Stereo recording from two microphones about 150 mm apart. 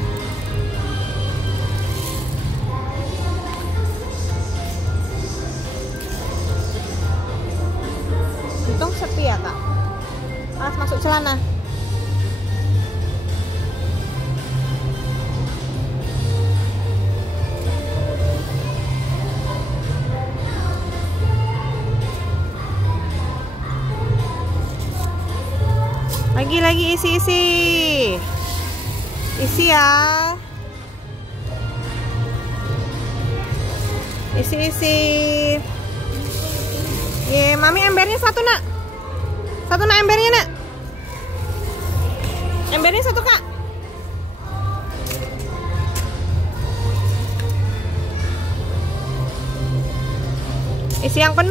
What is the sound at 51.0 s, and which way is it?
A woman's voice, 5° left (ahead or behind).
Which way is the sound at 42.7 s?
40° left (ahead or behind).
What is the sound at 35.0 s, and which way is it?
Music, 30° left (ahead or behind).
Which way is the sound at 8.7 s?
25° left (ahead or behind).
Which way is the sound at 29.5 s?
20° left (ahead or behind).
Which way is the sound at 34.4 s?
55° left (ahead or behind).